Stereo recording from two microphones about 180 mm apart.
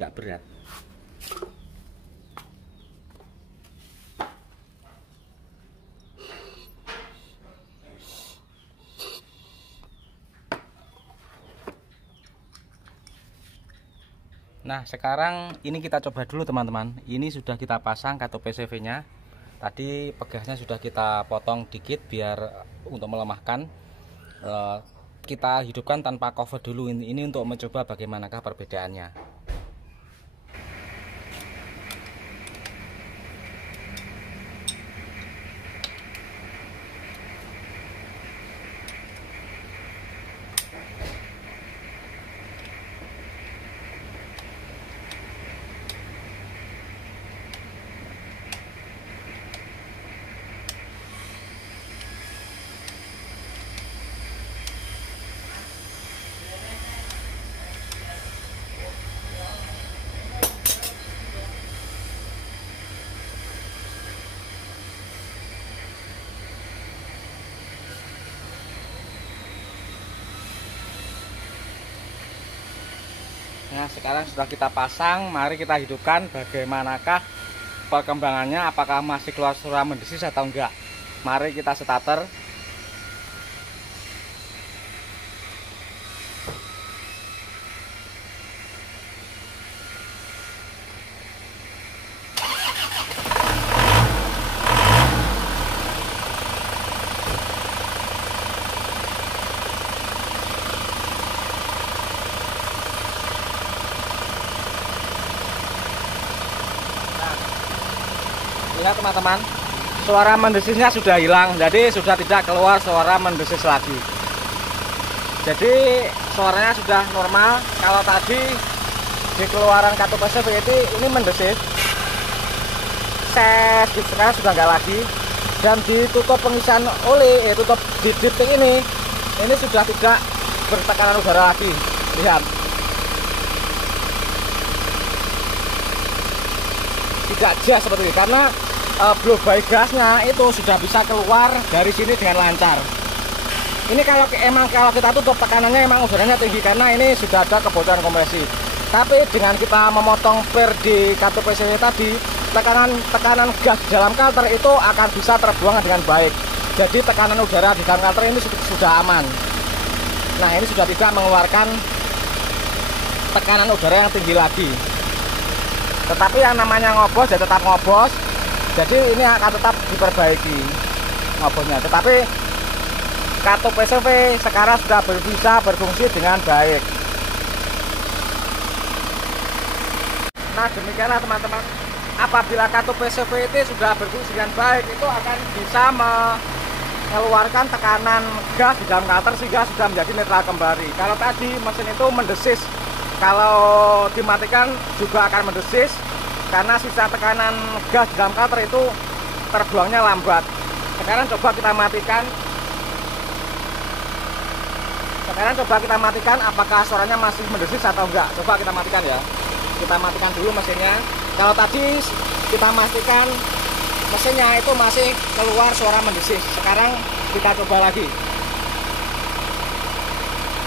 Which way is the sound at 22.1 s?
25° right (ahead or behind).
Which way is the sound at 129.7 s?
25° left (ahead or behind).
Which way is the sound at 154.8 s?
25° left (ahead or behind).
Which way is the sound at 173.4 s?
15° left (ahead or behind).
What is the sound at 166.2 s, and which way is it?
Speech, 15° left (ahead or behind).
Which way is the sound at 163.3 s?
30° left (ahead or behind).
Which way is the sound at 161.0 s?
30° left (ahead or behind).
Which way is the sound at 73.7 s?
30° left (ahead or behind).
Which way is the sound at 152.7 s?
25° left (ahead or behind).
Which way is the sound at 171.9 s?
20° left (ahead or behind).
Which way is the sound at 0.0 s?
65° right (ahead or behind).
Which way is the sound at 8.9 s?
25° right (ahead or behind).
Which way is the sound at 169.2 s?
20° left (ahead or behind).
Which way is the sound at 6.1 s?
30° right (ahead or behind).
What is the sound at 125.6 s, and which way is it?
Speech, 25° left (ahead or behind).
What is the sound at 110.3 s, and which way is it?
Speech, 5° right (ahead or behind).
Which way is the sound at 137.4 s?
30° left (ahead or behind).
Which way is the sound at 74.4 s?
10° left (ahead or behind).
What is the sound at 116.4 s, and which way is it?
Speech, 10° left (ahead or behind).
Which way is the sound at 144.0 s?
35° left (ahead or behind).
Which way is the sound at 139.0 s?
20° left (ahead or behind).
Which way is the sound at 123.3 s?
15° left (ahead or behind).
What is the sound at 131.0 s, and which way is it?
Speech, 25° left (ahead or behind).